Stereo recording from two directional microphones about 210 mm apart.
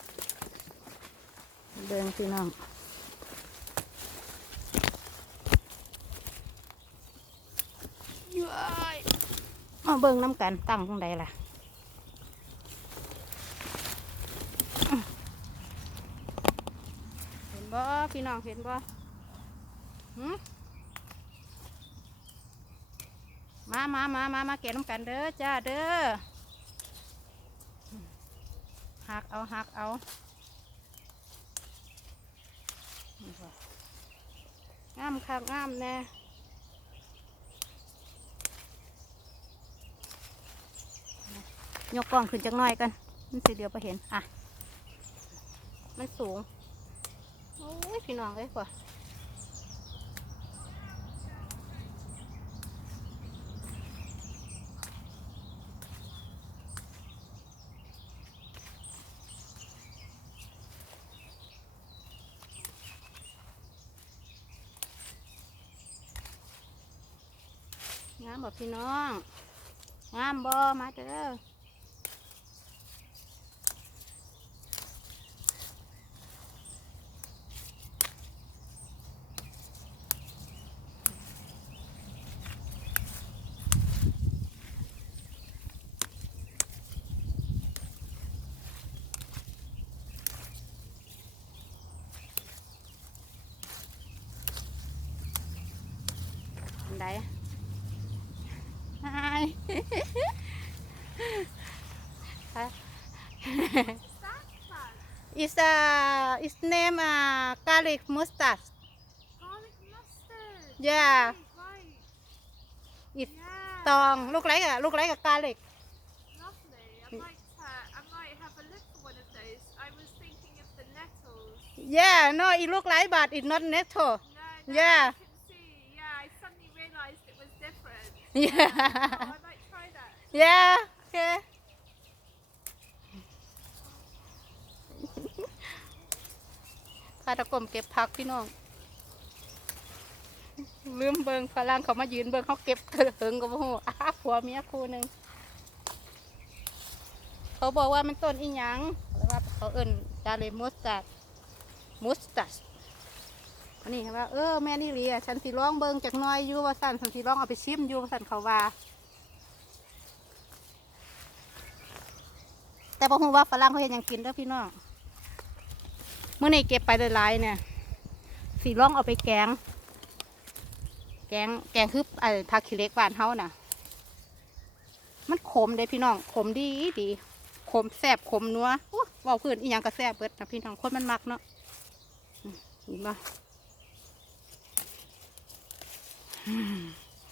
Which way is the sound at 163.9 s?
10° right (ahead or behind).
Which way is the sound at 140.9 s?
Centre (ahead or behind).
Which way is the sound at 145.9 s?
25° right (ahead or behind).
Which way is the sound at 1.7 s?
10° left (ahead or behind).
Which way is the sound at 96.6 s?
Centre (ahead or behind).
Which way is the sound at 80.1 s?
15° left (ahead or behind).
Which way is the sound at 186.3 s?
10° left (ahead or behind).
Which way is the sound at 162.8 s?
15° right (ahead or behind).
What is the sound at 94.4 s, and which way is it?
Vehicle, 20° right (ahead or behind).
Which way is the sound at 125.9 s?
10° left (ahead or behind).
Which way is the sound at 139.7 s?
5° left (ahead or behind).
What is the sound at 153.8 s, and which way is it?
Speech, 10° left (ahead or behind).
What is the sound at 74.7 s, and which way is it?
Walk, 20° left (ahead or behind).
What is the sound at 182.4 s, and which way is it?
Speech, 5° left (ahead or behind).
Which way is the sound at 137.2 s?
Centre (ahead or behind).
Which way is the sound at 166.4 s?
Centre (ahead or behind).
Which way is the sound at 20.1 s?
Centre (ahead or behind).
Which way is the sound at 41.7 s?
5° right (ahead or behind).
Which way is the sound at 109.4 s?
5° left (ahead or behind).